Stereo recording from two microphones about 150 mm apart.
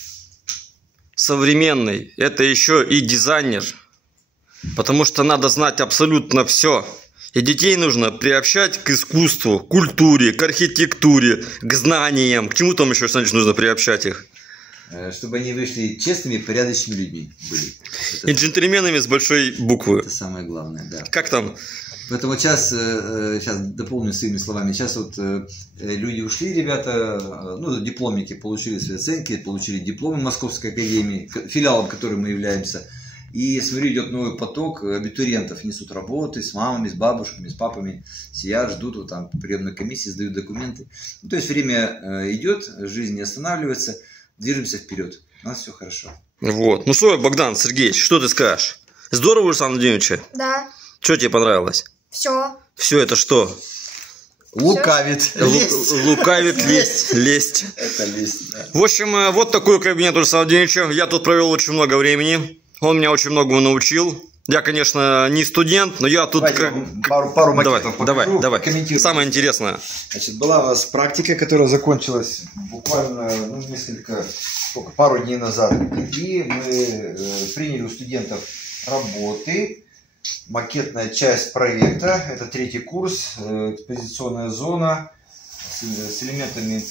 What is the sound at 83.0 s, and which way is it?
Speech, 15° left (ahead or behind).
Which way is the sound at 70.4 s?
45° right (ahead or behind).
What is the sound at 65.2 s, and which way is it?
A man's voice, 5° right (ahead or behind).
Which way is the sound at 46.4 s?
Centre (ahead or behind).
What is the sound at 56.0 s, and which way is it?
Speech, centre (ahead or behind).